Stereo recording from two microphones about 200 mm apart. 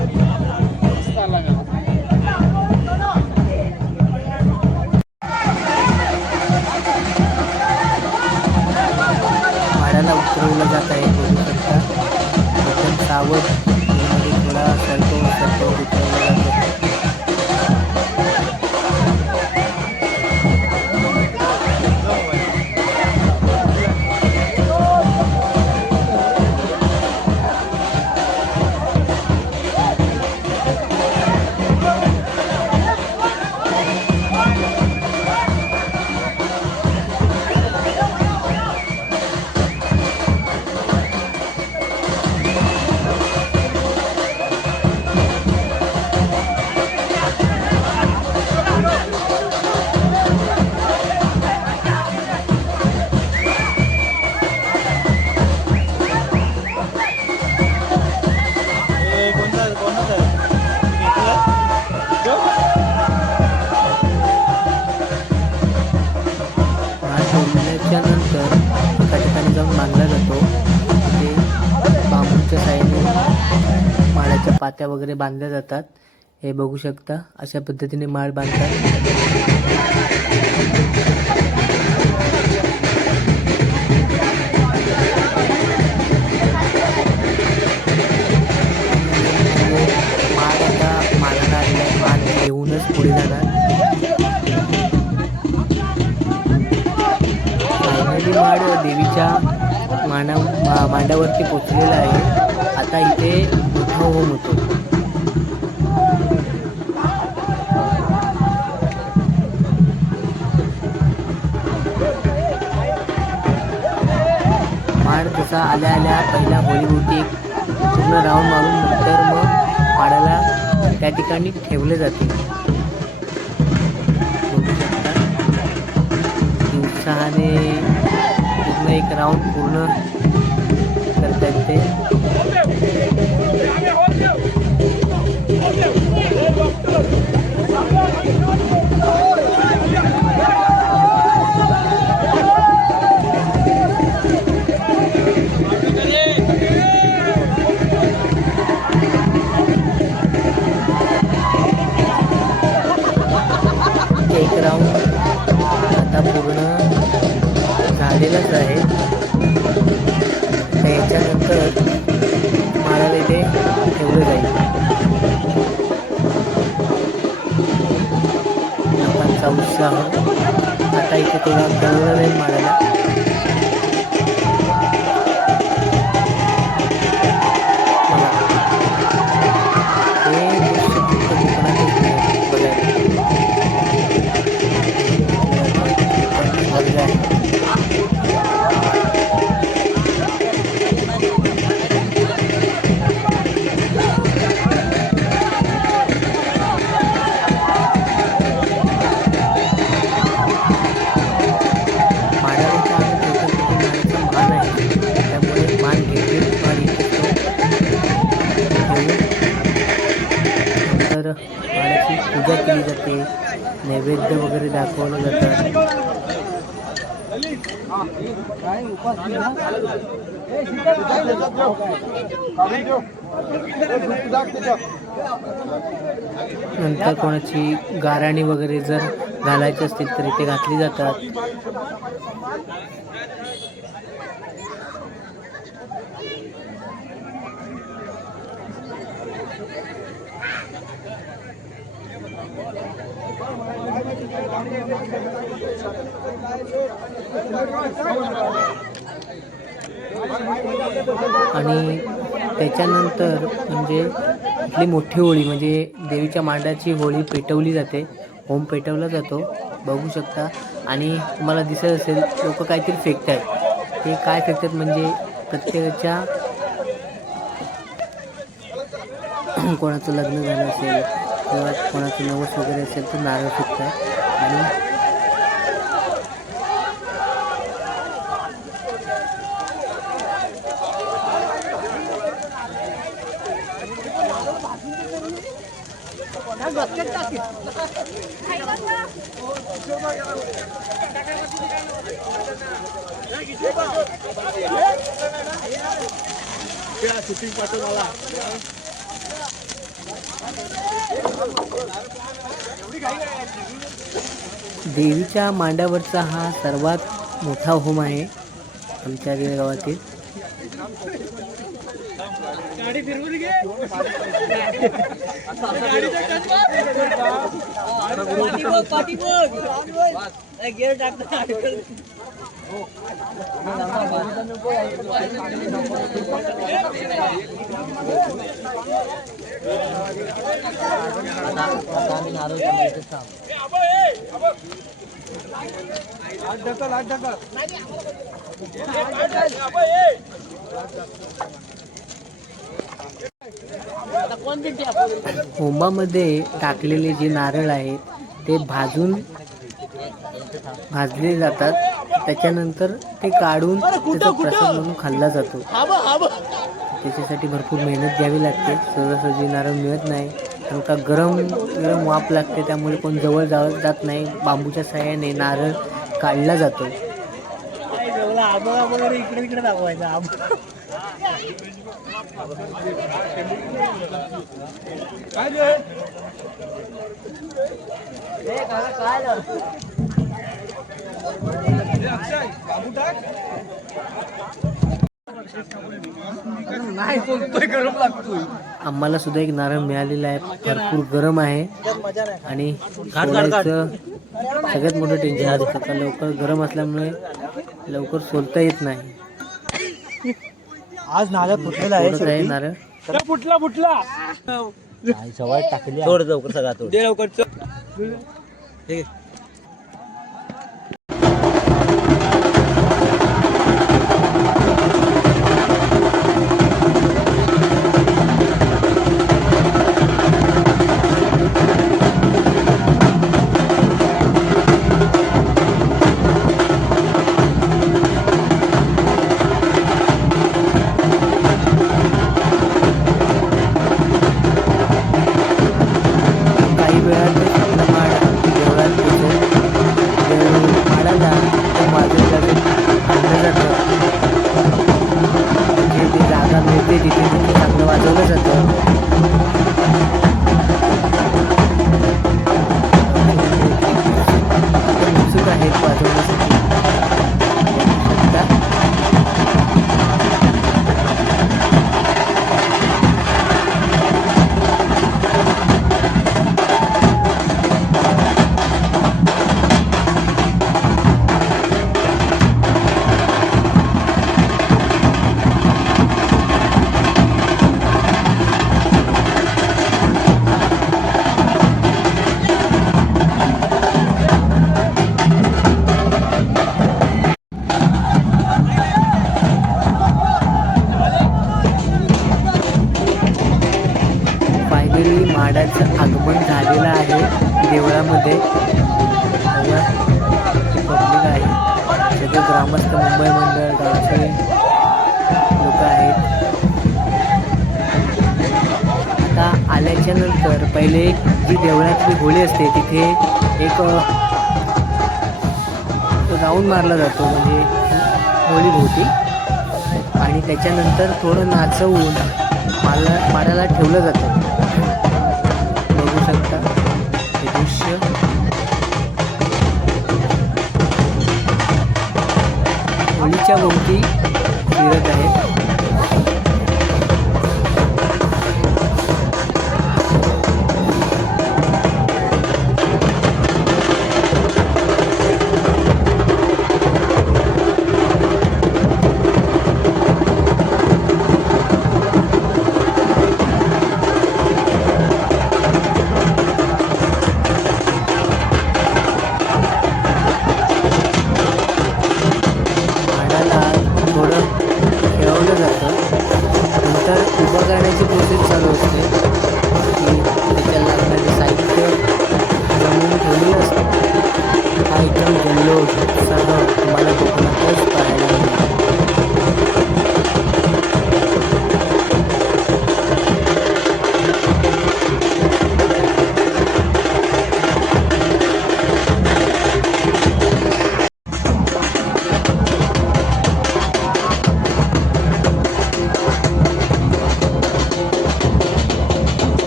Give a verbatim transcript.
भाड्याला उतरवलं जात आहे, बघू शकता एकदम सावध थोडा सरको सरको उतरवलं जात आहे. त्यानंतर एका ठिकाणी जाऊन बांधला जातो. तिथे बांबूच्या साईडने माळाच्या पात्या वगैरे बांधल्या जातात. हे बघू शकता अशा पद्धतीने माळ बांधतात. माळ आता माळाला आलेला माळ घेऊनच पुढे जाणार. माळ देवीच्या माना मा मांडावरती पोचलेला आहे. आता इथे मोठा होम होतो. माळ तसा आल्या आल्या पहिल्या होळीभोवती एक पूर्ण राऊंड मारून नंतर मग माळाला त्या ठिकाणी ठेवले जाते. बघू शकता उत्साहाने एक राउंड पूर्ण करतात ते. एक राउंड आता पूर्ण झालेलंच आहे. त्याच्यानंतर माळाला इथे ठेवलं जाईल. लोकांचा उत्साह. आता इथे थोडा गरुडा जाईल मारायला. मानाची पूजा केली जाते, नैवेद्य वगैरे दाखवलं जातं. नंतर कोणाची गाराणी वगैरे जर घालायची असतील तर इथे घातली जातात. आणि त्याच्यानंतर म्हणजे आपली मोठी होळी म्हणजे देवीच्या मांडाची होळी पेटवली जाते. होम पेटवला जातो बघू शकता. आणि तुम्हाला दिसत असेल लोक काहीतरी फेकत आहेत. ते काय फेकतात म्हणजे प्रत्येकाच्या कोणाचं लग्न झालं असेल किंवा कोणाचं नवस वगैरे असेल तर नारळ फेकतात. आणि देवीच्या मांडावरचा हा सर्वात मोठा होम आहे. आमच्या गावातील गाडी फिरवून घे पाठी बघ पाठी बघ गेअर टाकता आठ ढकल आठ ढकल होमामध्ये टाकलेले जे नारळ आहेत ते भाजून भाजले जातात, त्याच्यानंतर ते काढून त्याचा प्रसाद म्हणून खाल्ला जातो. त्याच्यासाठी भरपूर मेहनत घ्यावी लागते. सहजासहजी नारळ मिळत नाही, कारण का गरम गरम वाफ लागते, त्यामुळे कोण जवळ जावं जात नाही. बांबूच्या साह्याने नारळ काढला जातो. इकडे तिकडे दाखवायचा आम्हाला सुद्धा एक नारळ मिळालेला आहे. भरपूर गरम आहे आणि सगळ्यात मोठं टेन्शन असतं का लवकर गरम असल्यामुळे लवकर सोलता येत नाही. आज नारळ फुटलेला आहे. नारळ फुटला फुटला सवय टाकली. थोडं लवकर सगळा तो दे लवकर. ठीक आहे. चांगलं वाजवलं जातं. उत्सुक आहेत वाजवण्यासाठी. माडाचं आगमन झालेलं आहे देवळामध्ये. पब्लिक आहे, सगळे ग्रामस्थ, मुंबई मंडळ, गावचे लोक आहेत. आता आल्याच्या नंतर पहिले जी देवळातली होळी असते तिथे एक राऊंड मारला जातो, म्हणजे होळी भोवती, आणि त्याच्यानंतर थोडं नाचवून माला माडाला ठेवलं जातं. बघू शकता हे दृश्य. होळीच्या भोवती फिरत आहेत. उभं करण्याची प्रोसेस चालू असते की त्याच्या लागणारे साहित्य जमवून ठेवलेलं असतं. हा एकदम जल्लोष सर्व तुम्हाला कोकणातच पाहायला मिळेल.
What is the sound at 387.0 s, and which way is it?
A man's voice, 10° right (ahead or behind).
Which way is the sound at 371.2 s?
40° right (ahead or behind).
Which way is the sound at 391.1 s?
10° right (ahead or behind).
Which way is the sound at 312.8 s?
55° right (ahead or behind).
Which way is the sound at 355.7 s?
25° left (ahead or behind).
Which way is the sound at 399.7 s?
5° right (ahead or behind).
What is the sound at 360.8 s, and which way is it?
Speech, 10° right (ahead or behind).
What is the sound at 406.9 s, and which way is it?
Speech, 35° left (ahead or behind).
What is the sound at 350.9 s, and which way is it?
Speech, 10° right (ahead or behind).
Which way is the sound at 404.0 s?
20° left (ahead or behind).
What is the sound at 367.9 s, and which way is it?
Speech, 40° right (ahead or behind).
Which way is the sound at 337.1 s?
25° left (ahead or behind).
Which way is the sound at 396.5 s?
10° right (ahead or behind).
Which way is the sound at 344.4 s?
20° left (ahead or behind).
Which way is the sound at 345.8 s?
5° right (ahead or behind).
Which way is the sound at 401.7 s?
10° right (ahead or behind).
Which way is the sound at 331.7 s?
20° left (ahead or behind).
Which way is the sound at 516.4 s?
10° right (ahead or behind).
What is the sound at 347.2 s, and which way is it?
Speech, 10° right (ahead or behind).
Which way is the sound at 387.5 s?
Centre (ahead or behind).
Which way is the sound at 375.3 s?
25° left (ahead or behind).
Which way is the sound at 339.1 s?
25° right (ahead or behind).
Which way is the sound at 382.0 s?
50° left (ahead or behind).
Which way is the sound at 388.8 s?
10° right (ahead or behind).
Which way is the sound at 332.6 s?
30° right (ahead or behind).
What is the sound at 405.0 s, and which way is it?
Speech, 20° right (ahead or behind).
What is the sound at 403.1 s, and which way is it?
Speech, 30° right (ahead or behind).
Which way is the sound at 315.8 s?
60° right (ahead or behind).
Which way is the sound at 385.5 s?
60° left (ahead or behind).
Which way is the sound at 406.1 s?
10° left (ahead or behind).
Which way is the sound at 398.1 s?
10° right (ahead or behind).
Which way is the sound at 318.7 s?
35° right (ahead or behind).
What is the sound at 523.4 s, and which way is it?
Speech, 15° right (ahead or behind).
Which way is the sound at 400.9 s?
25° right (ahead or behind).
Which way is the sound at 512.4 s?
10° right (ahead or behind).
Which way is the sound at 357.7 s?
15° right (ahead or behind).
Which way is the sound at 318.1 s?
5° right (ahead or behind).